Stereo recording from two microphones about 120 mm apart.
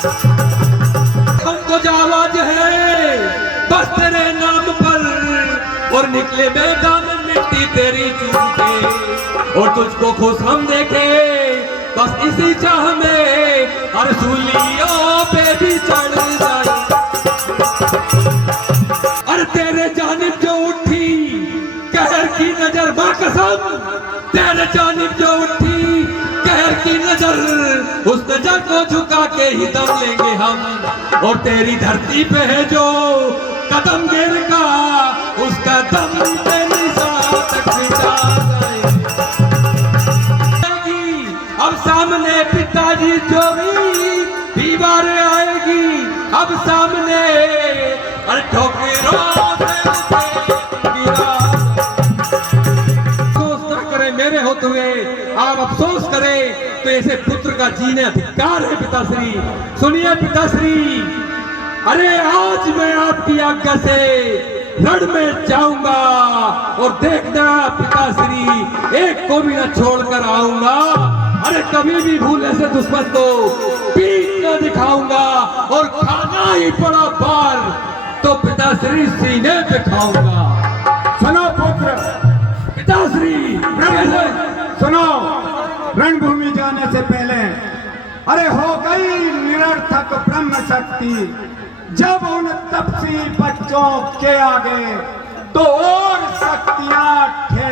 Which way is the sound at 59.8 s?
45° right (ahead or behind).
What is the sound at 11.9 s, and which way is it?
Music, 45° right (ahead or behind).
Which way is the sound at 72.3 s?
45° right (ahead or behind).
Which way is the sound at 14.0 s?
45° right (ahead or behind).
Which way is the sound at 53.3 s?
40° right (ahead or behind).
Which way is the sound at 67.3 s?
15° right (ahead or behind).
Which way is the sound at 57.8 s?
40° right (ahead or behind).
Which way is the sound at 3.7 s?
45° right (ahead or behind).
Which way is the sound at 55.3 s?
40° right (ahead or behind).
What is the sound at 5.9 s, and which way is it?
Speech, 45° right (ahead or behind).